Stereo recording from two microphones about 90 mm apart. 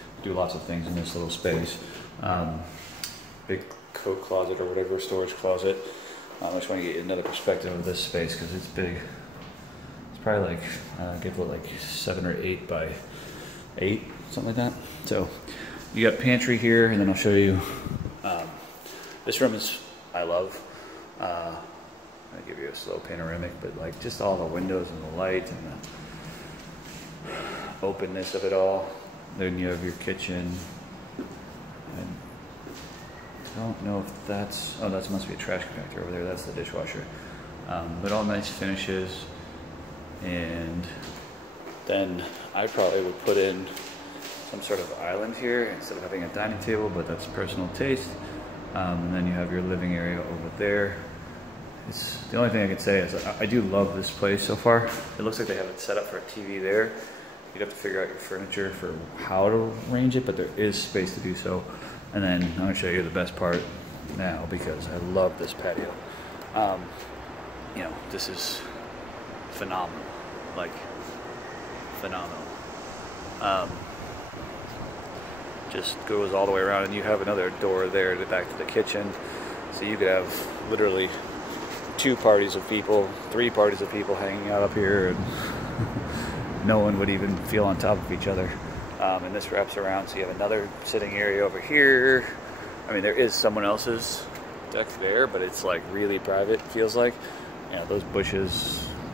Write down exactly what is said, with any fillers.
do lots of things in this little space. Um, big coat closet or whatever, storage closet. Um, I just want to get another perspective of this space because it's big. It's probably like, uh, give it like seven or eight by eight, something like that. So you got pantry here, and then I'll show you. Um, this room is, I love. Uh, I'll give you a slow panoramic, but like just all the windows and the light and the openness of it all. Then you have your kitchen. And I don't know if that's, oh, that must be a trash compactor over there. That's the dishwasher. Um, but all nice finishes. And then I probably would put in some sort of island here instead of having a dining table, but that's personal taste. Um, and then you have your living area over there. It's, the only thing I can say is I, I do love this place so far. It looks like they have it set up for a T V there. You'd have to figure out your furniture for how to arrange it, but there is space to do so. And then I'm going to show you the best part now because I love this patio. Um, you know, this is phenomenal. Like, phenomenal. Um, just goes all the way around, and you have another door there to back to the kitchen. So you could have literally two parties of people, three parties of people hanging out up here, and no one would even feel on top of each other. Um, and this wraps around, so you have another sitting area over here. I mean, there is someone else's deck there, but it's like really private, feels like. You know, those bushes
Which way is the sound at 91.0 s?
25° left (ahead or behind).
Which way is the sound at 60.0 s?
75° left (ahead or behind).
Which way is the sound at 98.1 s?
35° left (ahead or behind).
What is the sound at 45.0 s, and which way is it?
Speech, 30° left (ahead or behind).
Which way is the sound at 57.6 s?
40° left (ahead or behind).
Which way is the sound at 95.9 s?
60° left (ahead or behind).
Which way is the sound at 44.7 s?
20° left (ahead or behind).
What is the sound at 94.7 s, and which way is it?
Speech, 65° right (ahead or behind).